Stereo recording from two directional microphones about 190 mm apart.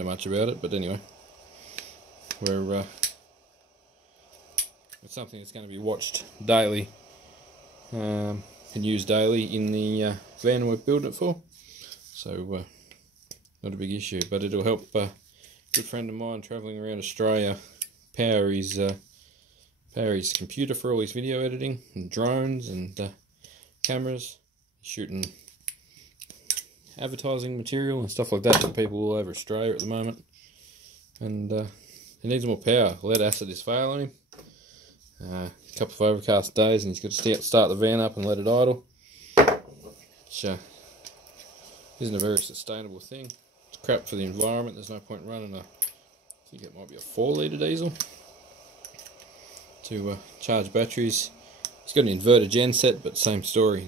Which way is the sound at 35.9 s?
35° right (ahead or behind).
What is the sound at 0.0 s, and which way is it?
Speech, 35° right (ahead or behind).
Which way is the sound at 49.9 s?
40° right (ahead or behind).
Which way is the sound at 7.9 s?
5° right (ahead or behind).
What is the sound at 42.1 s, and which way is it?
Speech, 30° right (ahead or behind).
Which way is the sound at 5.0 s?
35° right (ahead or behind).